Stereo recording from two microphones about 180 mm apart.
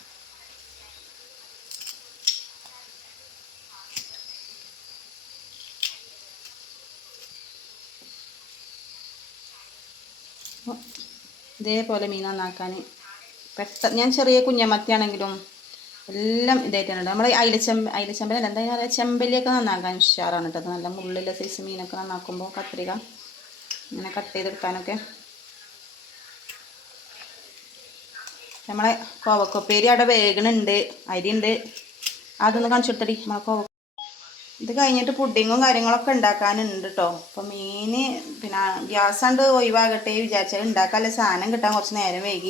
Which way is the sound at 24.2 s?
15° left (ahead or behind).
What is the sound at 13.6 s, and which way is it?
A woman's voice, 20° left (ahead or behind).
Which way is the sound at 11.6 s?
20° left (ahead or behind).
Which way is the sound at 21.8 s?
20° left (ahead or behind).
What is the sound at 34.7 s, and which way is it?
Speech, 10° left (ahead or behind).